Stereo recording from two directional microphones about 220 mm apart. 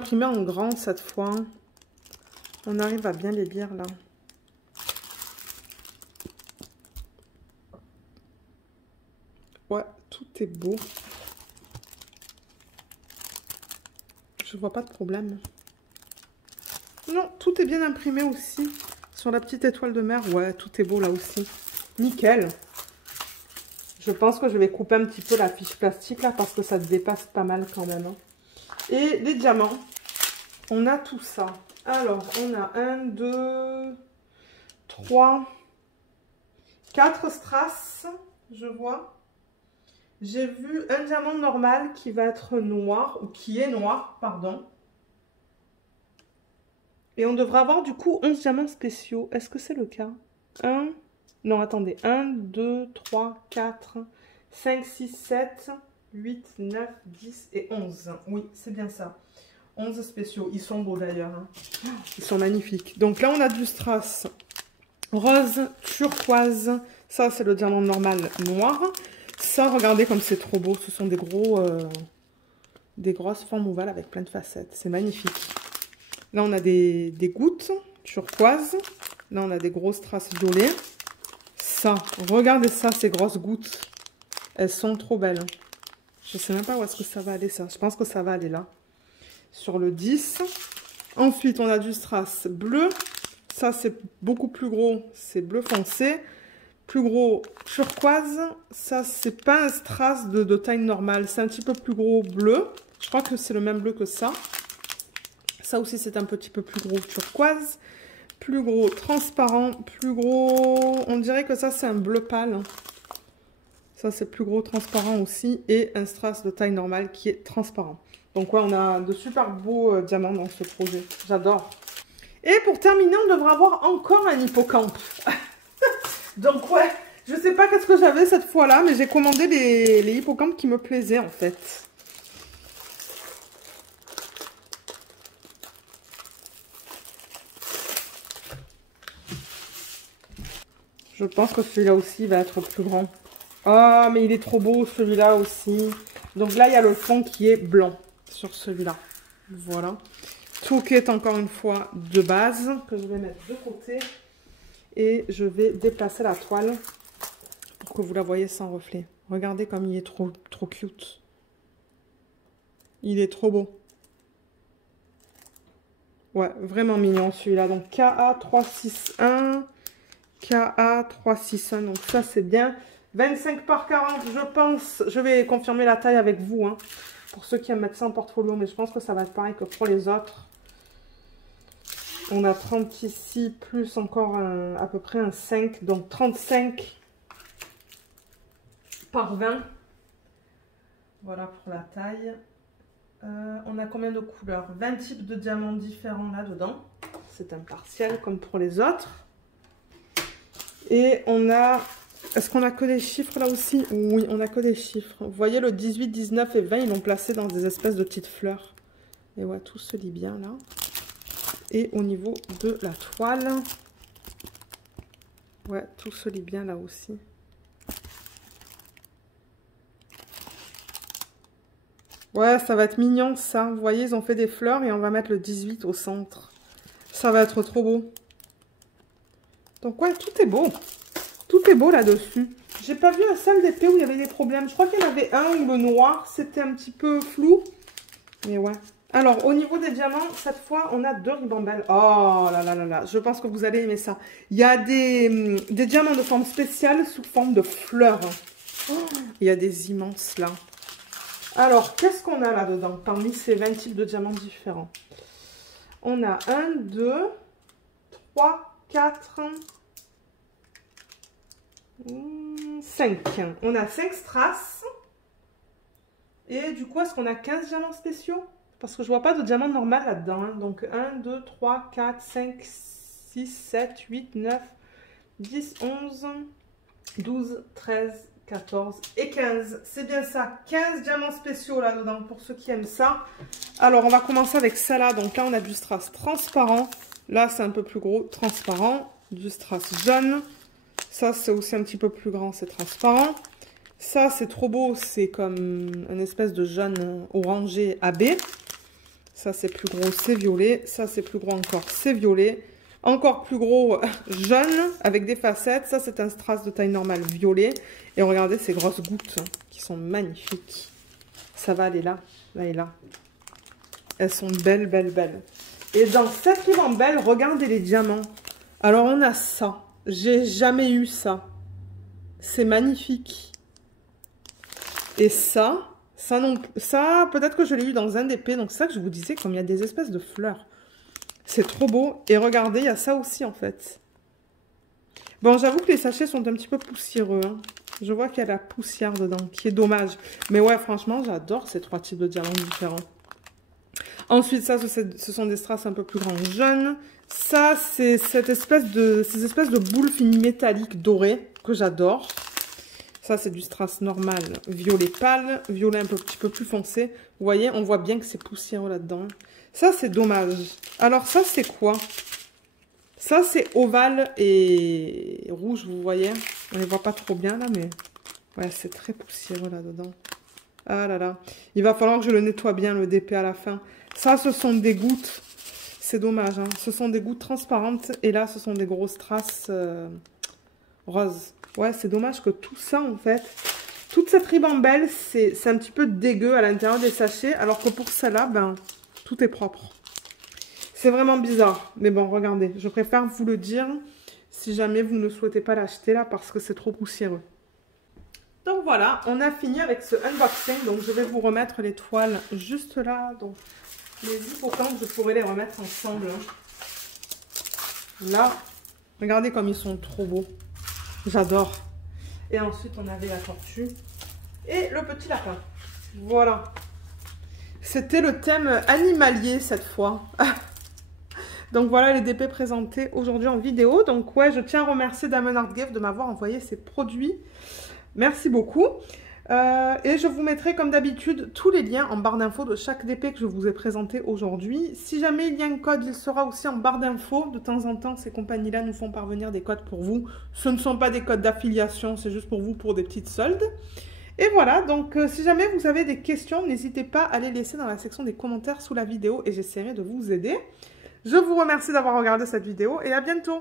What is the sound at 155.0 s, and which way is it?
Speech, 50° right (ahead or behind).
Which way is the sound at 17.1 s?
30° right (ahead or behind).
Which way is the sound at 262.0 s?
45° right (ahead or behind).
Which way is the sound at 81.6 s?
35° right (ahead or behind).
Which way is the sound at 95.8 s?
35° right (ahead or behind).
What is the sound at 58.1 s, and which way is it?
Speech, 50° right (ahead or behind).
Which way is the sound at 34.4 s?
55° right (ahead or behind).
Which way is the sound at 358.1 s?
25° right (ahead or behind).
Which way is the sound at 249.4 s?
45° right (ahead or behind).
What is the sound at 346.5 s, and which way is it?
Speech, 35° right (ahead or behind).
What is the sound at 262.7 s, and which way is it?
A woman's voice, 45° right (ahead or behind).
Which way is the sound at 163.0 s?
30° right (ahead or behind).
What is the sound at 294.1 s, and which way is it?
Speech, 35° right (ahead or behind).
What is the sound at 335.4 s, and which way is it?
Speech, 35° right (ahead or behind).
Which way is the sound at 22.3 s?
55° right (ahead or behind).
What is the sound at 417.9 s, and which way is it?
A woman's voice, 35° right (ahead or behind).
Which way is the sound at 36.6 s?
50° right (ahead or behind).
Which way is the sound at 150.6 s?
40° right (ahead or behind).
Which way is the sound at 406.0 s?
40° right (ahead or behind).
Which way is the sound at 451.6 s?
10° right (ahead or behind).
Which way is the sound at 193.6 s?
55° right (ahead or behind).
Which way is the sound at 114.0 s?
35° right (ahead or behind).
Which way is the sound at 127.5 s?
55° right (ahead or behind).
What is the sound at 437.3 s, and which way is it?
A woman's voice, 40° right (ahead or behind).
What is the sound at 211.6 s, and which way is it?
Speech, 30° right (ahead or behind).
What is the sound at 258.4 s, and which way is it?
Speech, 45° right (ahead or behind).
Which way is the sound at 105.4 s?
30° right (ahead or behind).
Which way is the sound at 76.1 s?
35° right (ahead or behind).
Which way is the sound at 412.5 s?
55° right (ahead or behind).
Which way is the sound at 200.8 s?
55° right (ahead or behind).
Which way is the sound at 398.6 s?
40° right (ahead or behind).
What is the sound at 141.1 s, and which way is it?
Speech, 55° right (ahead or behind).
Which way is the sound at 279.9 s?
55° right (ahead or behind).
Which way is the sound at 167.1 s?
50° right (ahead or behind).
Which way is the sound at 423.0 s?
55° right (ahead or behind).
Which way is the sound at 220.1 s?
40° right (ahead or behind).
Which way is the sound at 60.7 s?
55° right (ahead or behind).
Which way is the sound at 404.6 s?
50° right (ahead or behind).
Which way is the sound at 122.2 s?
40° right (ahead or behind).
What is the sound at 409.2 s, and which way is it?
Speech, 40° right (ahead or behind).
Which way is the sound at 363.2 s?
35° right (ahead or behind).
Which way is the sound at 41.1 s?
55° right (ahead or behind).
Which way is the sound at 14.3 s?
25° right (ahead or behind).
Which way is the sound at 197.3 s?
55° right (ahead or behind).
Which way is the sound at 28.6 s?
55° right (ahead or behind).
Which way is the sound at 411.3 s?
30° right (ahead or behind).